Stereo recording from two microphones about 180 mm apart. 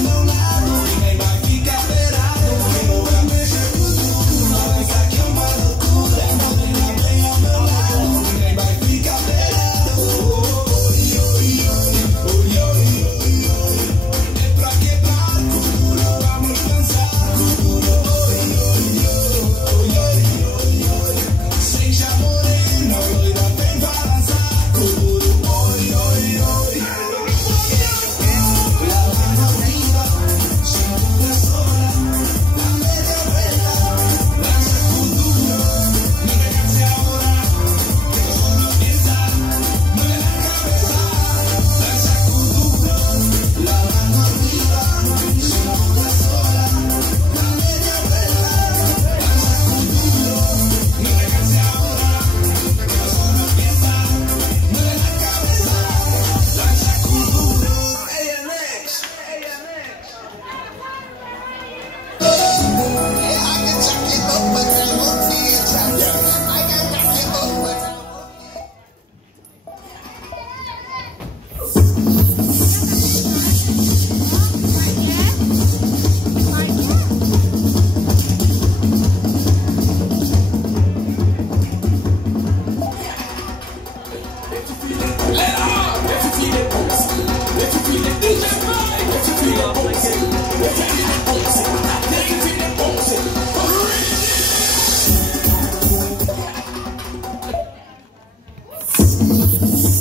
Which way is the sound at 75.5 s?
25° left (ahead or behind).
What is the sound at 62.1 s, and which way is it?
Music, 25° left (ahead or behind).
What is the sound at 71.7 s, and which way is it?
Music, 25° left (ahead or behind).